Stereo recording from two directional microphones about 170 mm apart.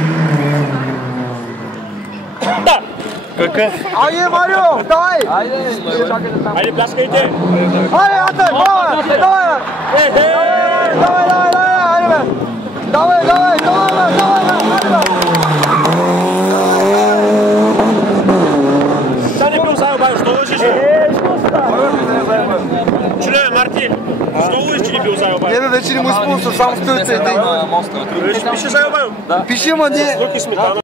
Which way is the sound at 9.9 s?
30° right (ahead or behind).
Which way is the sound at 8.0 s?
Centre (ahead or behind).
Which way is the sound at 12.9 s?
Centre (ahead or behind).